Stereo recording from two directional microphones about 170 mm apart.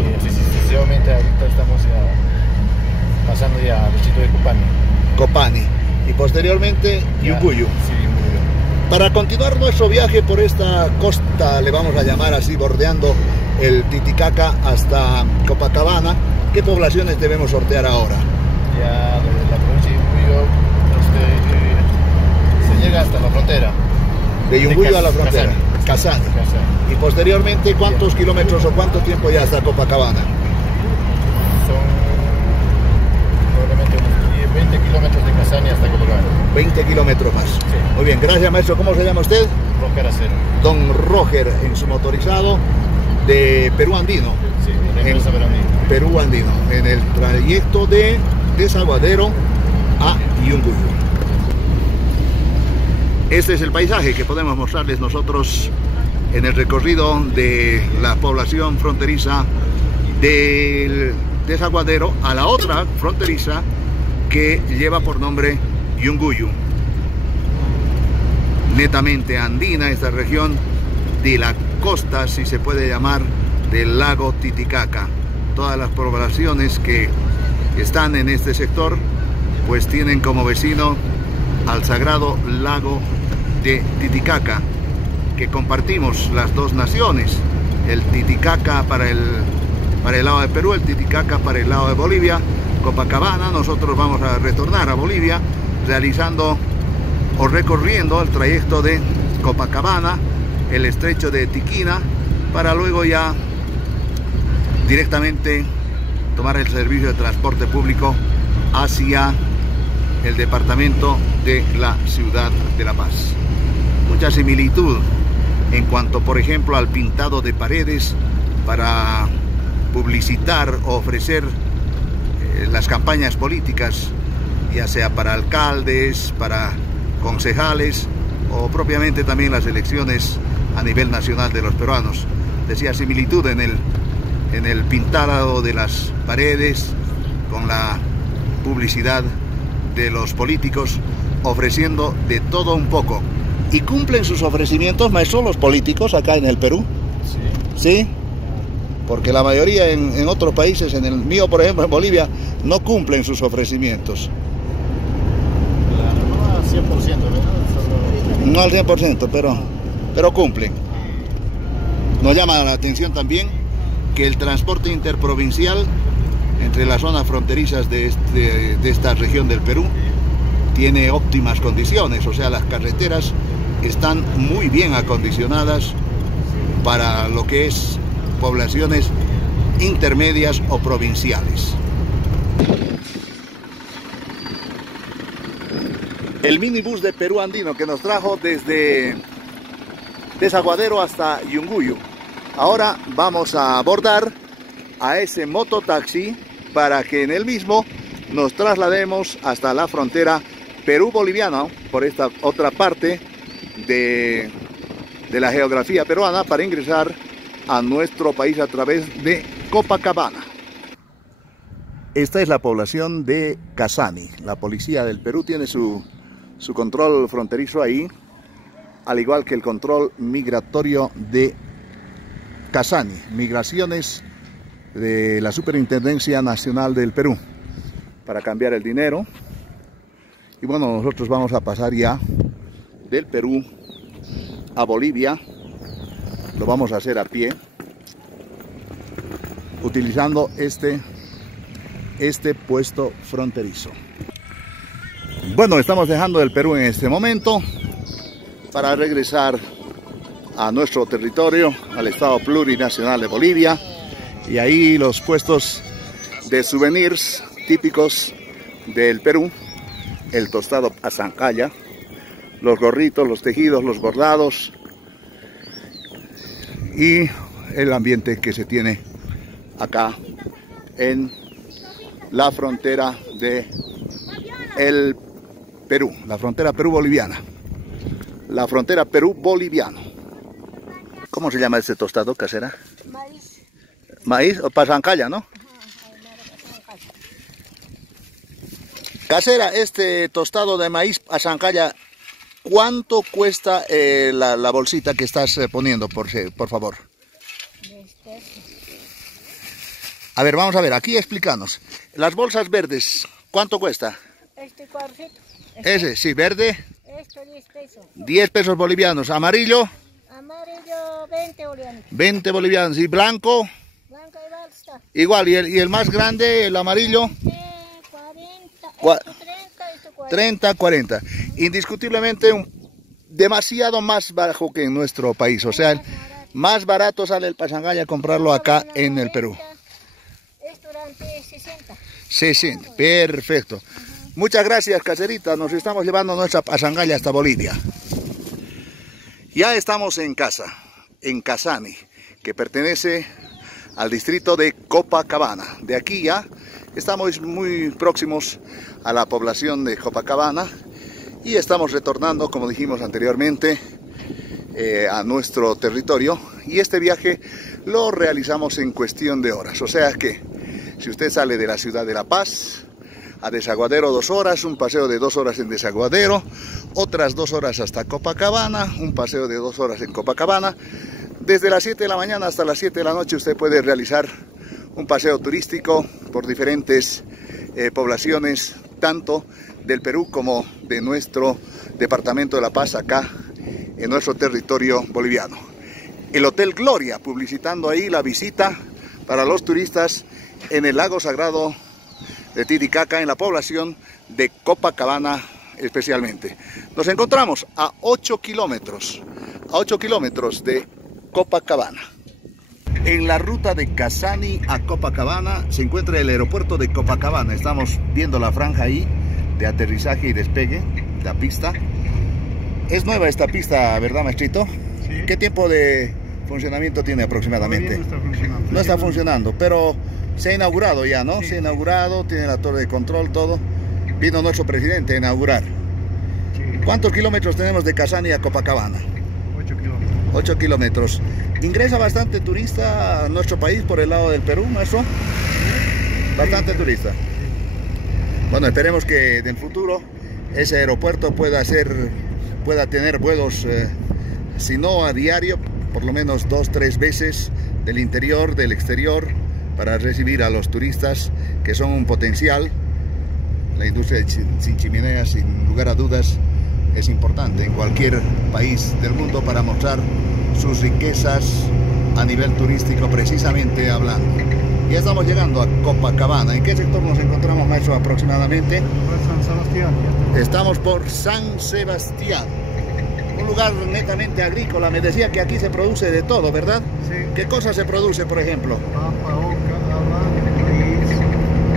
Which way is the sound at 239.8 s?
30° right (ahead or behind).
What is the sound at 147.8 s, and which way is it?
Speech, 55° right (ahead or behind).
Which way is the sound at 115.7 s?
10° right (ahead or behind).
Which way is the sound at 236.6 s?
25° right (ahead or behind).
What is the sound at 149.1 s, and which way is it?
Speech, 35° right (ahead or behind).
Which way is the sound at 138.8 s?
15° right (ahead or behind).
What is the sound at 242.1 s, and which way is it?
Speech, 25° right (ahead or behind).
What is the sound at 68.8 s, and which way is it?
Speech, 10° right (ahead or behind).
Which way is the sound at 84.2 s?
10° right (ahead or behind).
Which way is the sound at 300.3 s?
20° right (ahead or behind).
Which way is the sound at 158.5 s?
45° right (ahead or behind).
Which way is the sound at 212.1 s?
15° right (ahead or behind).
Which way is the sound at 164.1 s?
35° right (ahead or behind).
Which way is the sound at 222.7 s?
25° right (ahead or behind).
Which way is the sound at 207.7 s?
5° right (ahead or behind).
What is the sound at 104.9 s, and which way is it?
Speech, 15° right (ahead or behind).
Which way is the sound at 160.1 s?
35° right (ahead or behind).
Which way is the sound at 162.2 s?
45° right (ahead or behind).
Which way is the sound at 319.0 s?
30° right (ahead or behind).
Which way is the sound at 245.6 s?
15° right (ahead or behind).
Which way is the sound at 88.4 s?
10° right (ahead or behind).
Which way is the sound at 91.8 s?
15° right (ahead or behind).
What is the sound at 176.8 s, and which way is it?
Speech, 35° right (ahead or behind).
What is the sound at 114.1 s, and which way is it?
Speech, 10° right (ahead or behind).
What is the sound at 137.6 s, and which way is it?
Boat, 15° right (ahead or behind).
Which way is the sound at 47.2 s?
45° left (ahead or behind).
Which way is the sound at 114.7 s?
10° right (ahead or behind).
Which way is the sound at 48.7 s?
35° left (ahead or behind).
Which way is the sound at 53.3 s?
5° right (ahead or behind).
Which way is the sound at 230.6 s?
15° right (ahead or behind).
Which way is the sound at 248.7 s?
25° right (ahead or behind).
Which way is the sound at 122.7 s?
15° right (ahead or behind).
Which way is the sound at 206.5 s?
Centre (ahead or behind).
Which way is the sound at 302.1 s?
10° right (ahead or behind).